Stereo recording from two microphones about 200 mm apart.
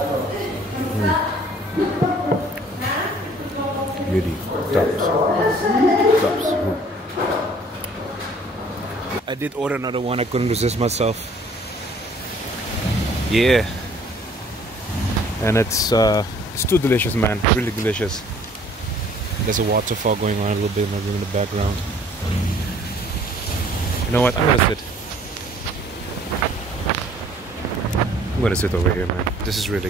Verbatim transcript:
Beauty. Tops. Tops. I did order another one. I couldn't resist myself. Yeah. And it's uh, it's too delicious, man. Really delicious. There's a waterfall going on a little bit in my room in the background. You know what? I'm gonna sit. I'm gonna sit over here, man. This is really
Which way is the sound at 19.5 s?
40° right (ahead or behind).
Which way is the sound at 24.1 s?
10° left (ahead or behind).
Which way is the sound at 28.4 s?
5° left (ahead or behind).